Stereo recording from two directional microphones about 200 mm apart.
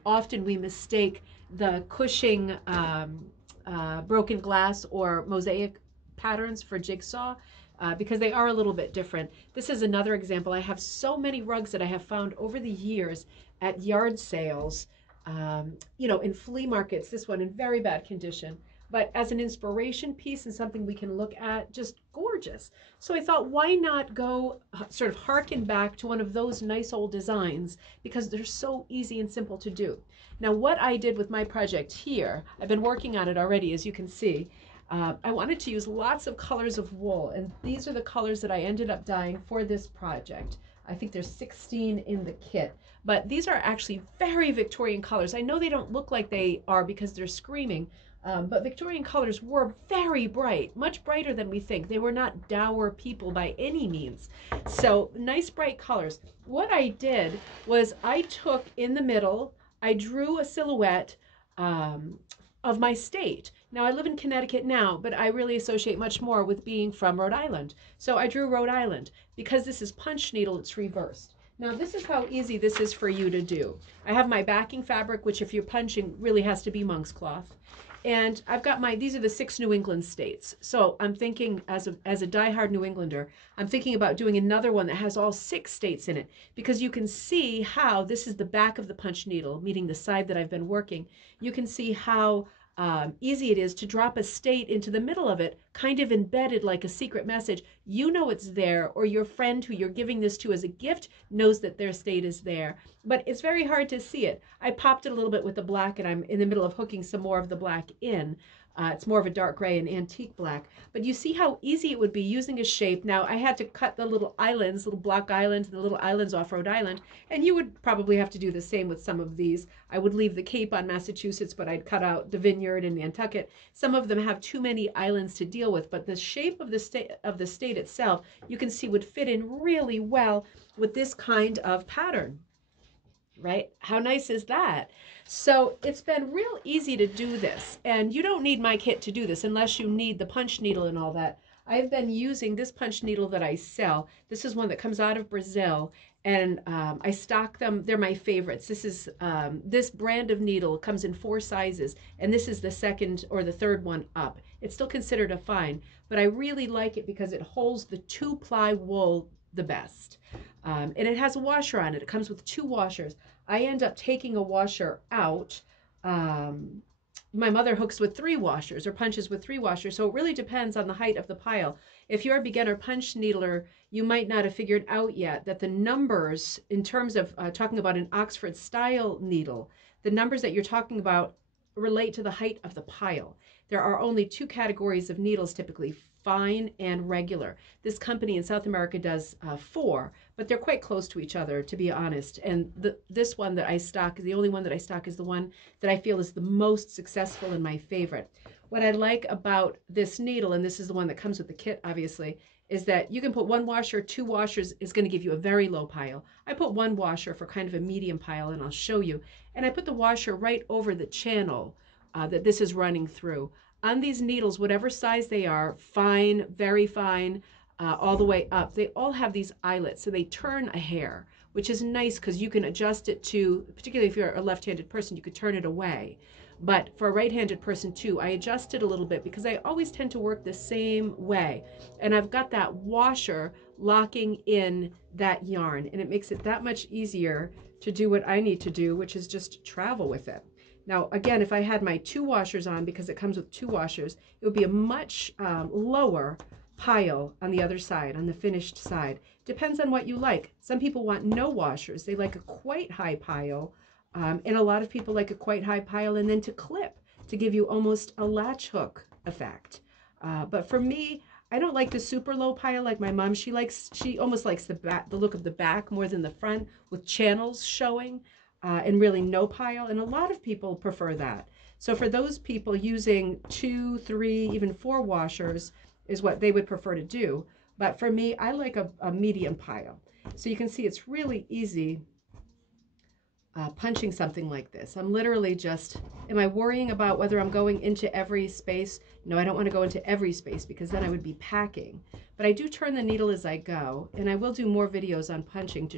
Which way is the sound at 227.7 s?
40° right (ahead or behind).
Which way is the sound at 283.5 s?
40° right (ahead or behind).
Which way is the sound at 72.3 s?
40° right (ahead or behind).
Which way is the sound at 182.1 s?
45° right (ahead or behind).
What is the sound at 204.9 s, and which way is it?
A woman's voice, 45° right (ahead or behind).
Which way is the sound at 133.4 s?
35° right (ahead or behind).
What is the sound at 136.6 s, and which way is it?
A woman's voice, 30° right (ahead or behind).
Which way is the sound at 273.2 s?
40° right (ahead or behind).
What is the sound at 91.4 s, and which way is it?
Speech, 35° right (ahead or behind).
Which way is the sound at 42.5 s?
30° right (ahead or behind).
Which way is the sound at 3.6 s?
20° right (ahead or behind).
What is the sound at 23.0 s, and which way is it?
A woman's voice, 25° right (ahead or behind).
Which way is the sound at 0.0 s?
25° right (ahead or behind).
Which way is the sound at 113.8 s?
40° right (ahead or behind).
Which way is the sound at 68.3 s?
35° right (ahead or behind).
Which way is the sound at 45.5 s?
35° right (ahead or behind).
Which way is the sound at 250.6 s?
40° right (ahead or behind).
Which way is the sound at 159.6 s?
45° right (ahead or behind).